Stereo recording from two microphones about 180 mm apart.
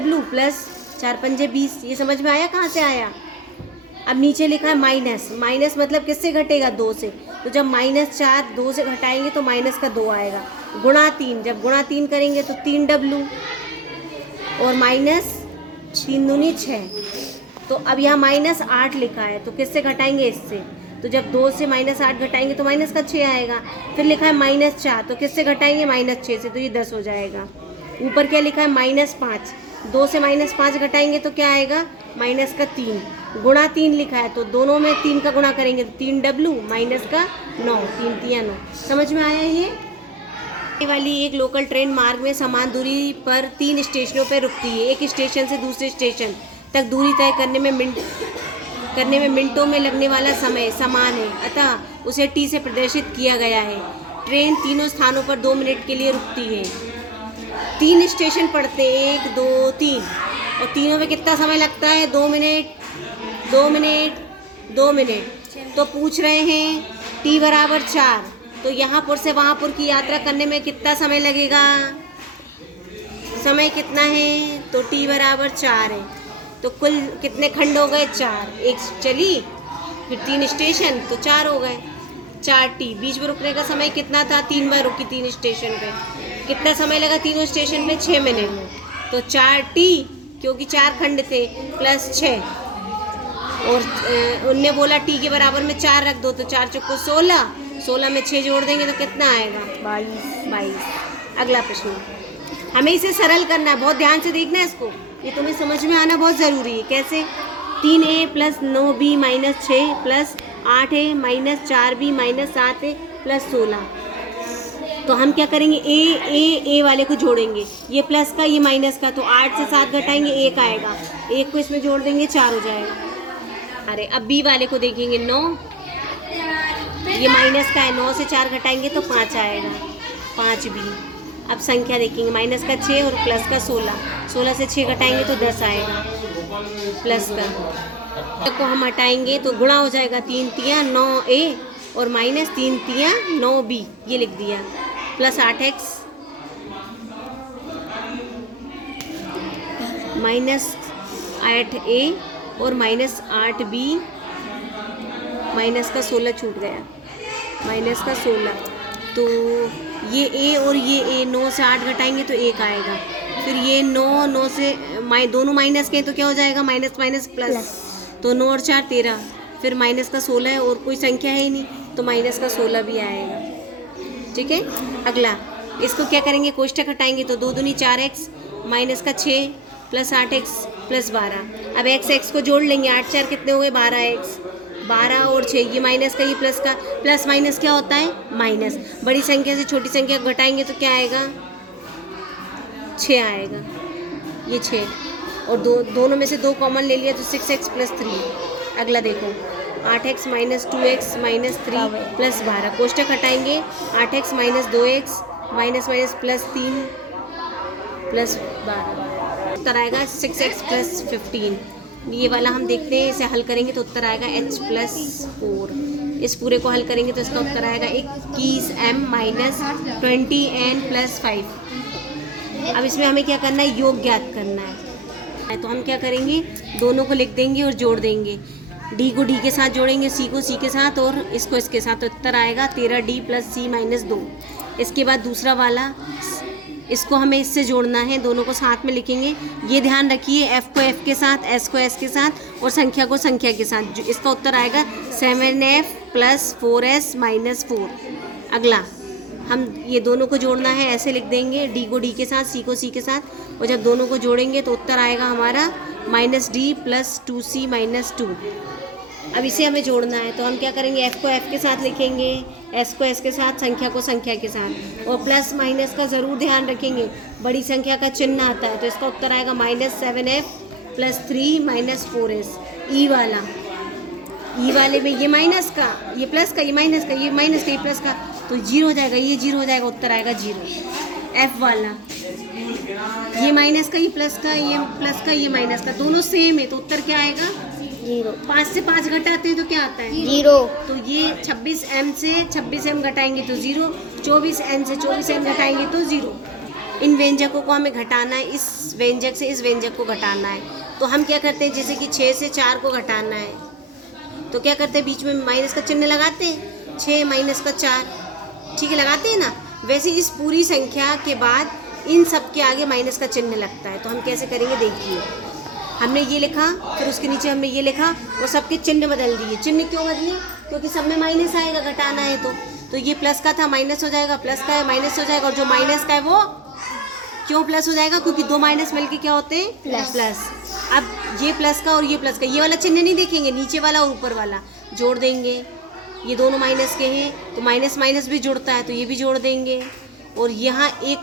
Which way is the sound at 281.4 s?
60° right (ahead or behind).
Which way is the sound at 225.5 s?
60° right (ahead or behind).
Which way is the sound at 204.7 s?
55° right (ahead or behind).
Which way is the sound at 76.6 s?
75° right (ahead or behind).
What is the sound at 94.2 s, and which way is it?
A woman's voice, 55° right (ahead or behind).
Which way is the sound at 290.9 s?
75° right (ahead or behind).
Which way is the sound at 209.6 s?
55° right (ahead or behind).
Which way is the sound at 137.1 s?
55° right (ahead or behind).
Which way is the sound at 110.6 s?
45° right (ahead or behind).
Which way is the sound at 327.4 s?
75° right (ahead or behind).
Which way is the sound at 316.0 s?
60° right (ahead or behind).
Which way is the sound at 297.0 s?
70° right (ahead or behind).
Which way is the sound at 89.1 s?
65° right (ahead or behind).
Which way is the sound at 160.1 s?
55° right (ahead or behind).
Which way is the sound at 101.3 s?
60° right (ahead or behind).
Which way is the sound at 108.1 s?
35° right (ahead or behind).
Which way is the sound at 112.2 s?
55° right (ahead or behind).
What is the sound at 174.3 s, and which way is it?
A woman's voice, 60° right (ahead or behind).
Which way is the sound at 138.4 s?
50° right (ahead or behind).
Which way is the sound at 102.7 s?
45° right (ahead or behind).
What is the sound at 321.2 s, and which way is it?
A woman's voice, 70° right (ahead or behind).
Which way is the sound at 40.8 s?
45° right (ahead or behind).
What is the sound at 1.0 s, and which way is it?
A woman's voice, 70° right (ahead or behind).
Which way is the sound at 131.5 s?
45° right (ahead or behind).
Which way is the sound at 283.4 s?
65° right (ahead or behind).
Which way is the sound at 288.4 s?
70° right (ahead or behind).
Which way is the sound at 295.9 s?
80° right.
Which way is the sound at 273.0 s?
60° right (ahead or behind).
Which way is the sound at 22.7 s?
65° right (ahead or behind).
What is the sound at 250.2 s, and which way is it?
A woman's voice, 70° right (ahead or behind).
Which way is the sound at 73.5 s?
65° right (ahead or behind).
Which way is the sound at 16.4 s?
60° right (ahead or behind).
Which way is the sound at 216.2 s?
50° right (ahead or behind).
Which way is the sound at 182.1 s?
50° right (ahead or behind).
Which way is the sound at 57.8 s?
55° right (ahead or behind).